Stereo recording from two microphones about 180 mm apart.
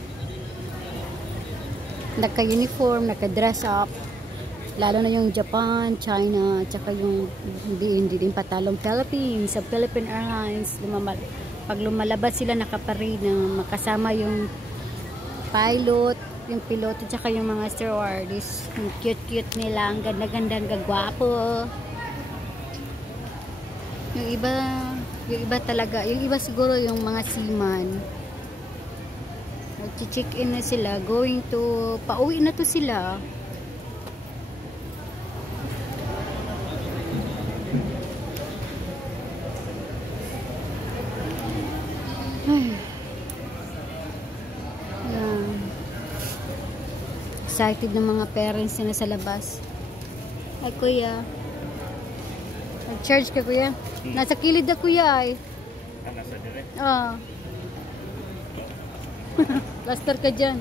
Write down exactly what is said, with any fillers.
Naka-uniform, naka-dress up. Lalo na yung Japan, China, tsaka yung hindi, hindi din patalong Philippines, sa Philippine Airlines. Lumamal, pag lumalabas sila nakaparade na makasama yung pilot, yung piloto, tsaka yung mga stewardess. Yung cute-cute nila, ang ganda-ganda, ang gagwapo. Yung iba, yung iba talaga, yung iba siguro yung mga seaman. Check-in na sila, going to, pauwi na to sila. Ay. Yan. Excited ng mga parents na sa labas. Ay kuya, nag-charge ka kuya? Hmm. Nasa kilid na kuya ay. Ah, nasa dire? Oo. Plaster ka dyan.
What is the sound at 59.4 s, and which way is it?
Speech, 20° left (ahead or behind).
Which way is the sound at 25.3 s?
5° left (ahead or behind).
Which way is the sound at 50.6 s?
35° left (ahead or behind).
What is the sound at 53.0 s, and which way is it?
Speech, 20° left (ahead or behind).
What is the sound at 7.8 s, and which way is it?
Speech, 20° right (ahead or behind).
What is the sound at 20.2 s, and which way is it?
Speech, 5° left (ahead or behind).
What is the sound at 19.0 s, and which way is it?
Speech, 5° left (ahead or behind).